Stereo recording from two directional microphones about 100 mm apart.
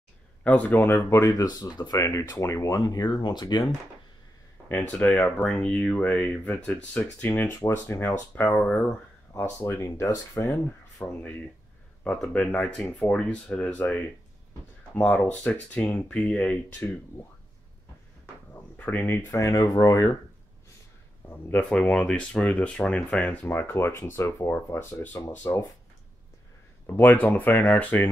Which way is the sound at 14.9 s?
15° left (ahead or behind).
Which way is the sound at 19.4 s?
35° left (ahead or behind).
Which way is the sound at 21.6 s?
10° left (ahead or behind).